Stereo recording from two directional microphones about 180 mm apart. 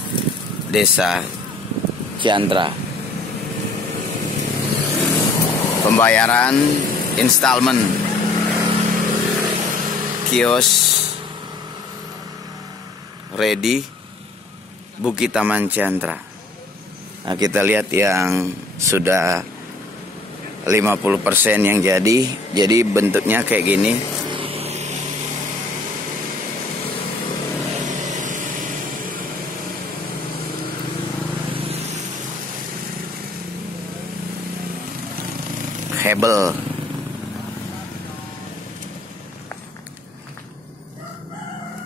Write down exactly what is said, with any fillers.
Desa Ciandra. Pembayaran instalmen kios ready Bukit Taman Ciandra. Nah, kita lihat yang sudah lima puluh persen yang jadi. Jadi bentuknya kayak gini. Hebel.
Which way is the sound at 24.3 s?
30° right (ahead or behind).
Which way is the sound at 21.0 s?
10° right (ahead or behind).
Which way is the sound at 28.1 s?
45° right (ahead or behind).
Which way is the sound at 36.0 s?
15° right (ahead or behind).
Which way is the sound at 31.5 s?
35° right (ahead or behind).